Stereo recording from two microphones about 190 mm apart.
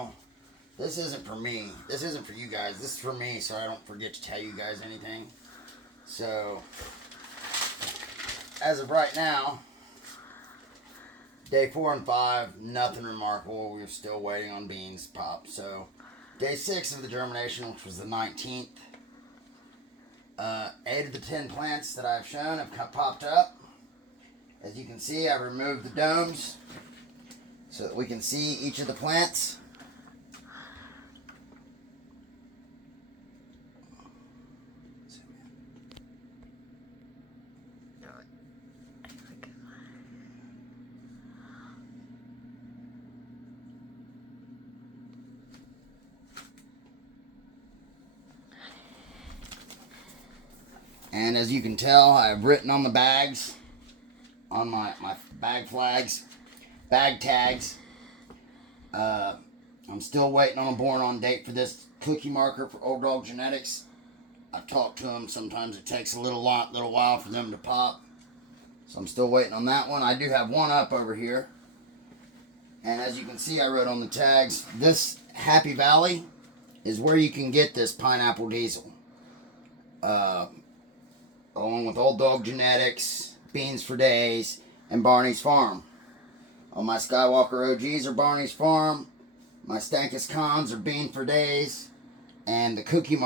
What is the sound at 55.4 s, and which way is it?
Speech, 50° right (ahead or behind).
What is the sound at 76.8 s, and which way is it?
Speech, 50° right (ahead or behind).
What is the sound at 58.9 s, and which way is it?
Speech, 50° right (ahead or behind).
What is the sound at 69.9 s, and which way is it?
Speech, 50° right (ahead or behind).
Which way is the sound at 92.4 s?
40° right (ahead or behind).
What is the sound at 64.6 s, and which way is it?
Speech, 50° right (ahead or behind).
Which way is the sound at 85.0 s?
20° right (ahead or behind).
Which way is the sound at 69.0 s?
50° right (ahead or behind).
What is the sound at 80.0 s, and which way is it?
Speech, 45° right (ahead or behind).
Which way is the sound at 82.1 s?
40° right (ahead or behind).